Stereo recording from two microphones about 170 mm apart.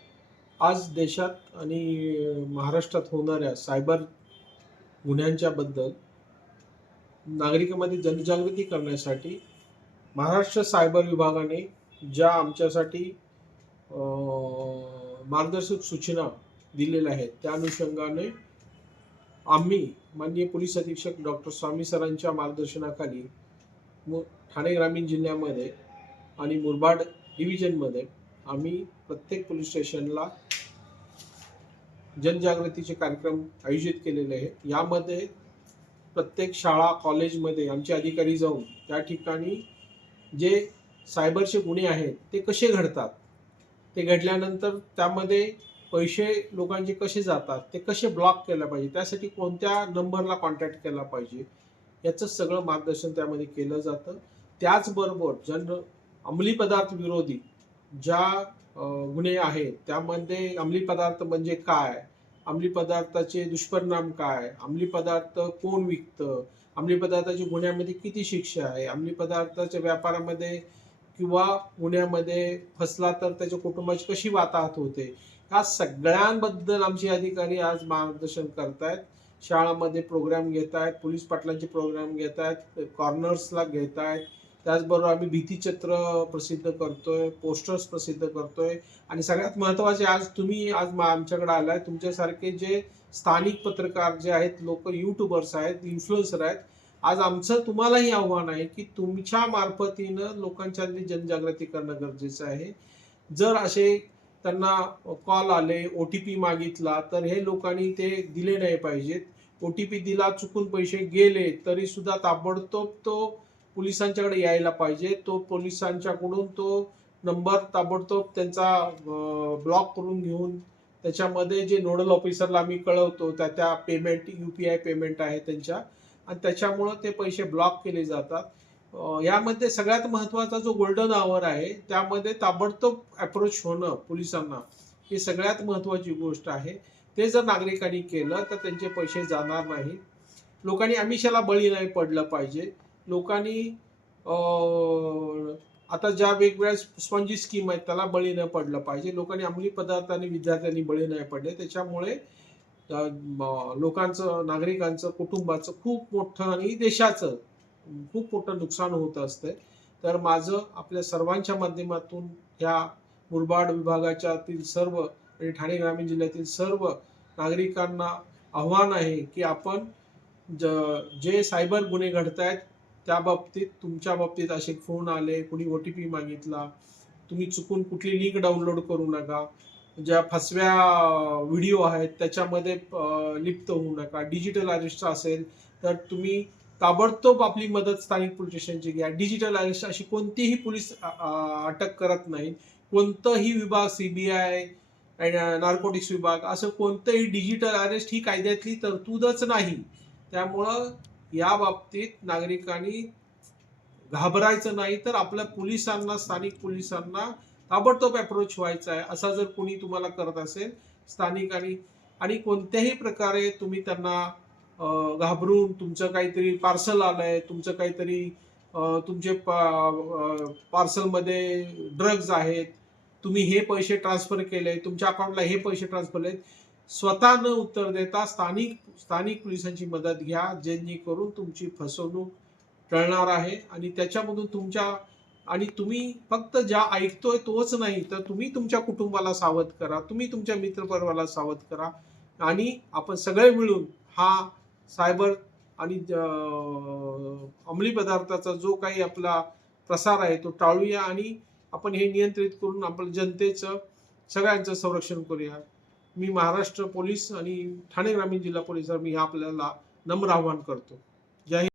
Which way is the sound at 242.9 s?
Centre (ahead or behind).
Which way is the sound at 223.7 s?
30° right (ahead or behind).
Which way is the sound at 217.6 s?
30° right (ahead or behind).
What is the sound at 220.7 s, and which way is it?
A man's voice, 30° right (ahead or behind).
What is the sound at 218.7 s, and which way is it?
Speech, 15° right (ahead or behind).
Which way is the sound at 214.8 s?
30° right (ahead or behind).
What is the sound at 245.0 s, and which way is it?
Speech, centre (ahead or behind).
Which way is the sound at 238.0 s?
5° right (ahead or behind).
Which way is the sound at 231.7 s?
30° right (ahead or behind).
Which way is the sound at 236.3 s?
30° right (ahead or behind).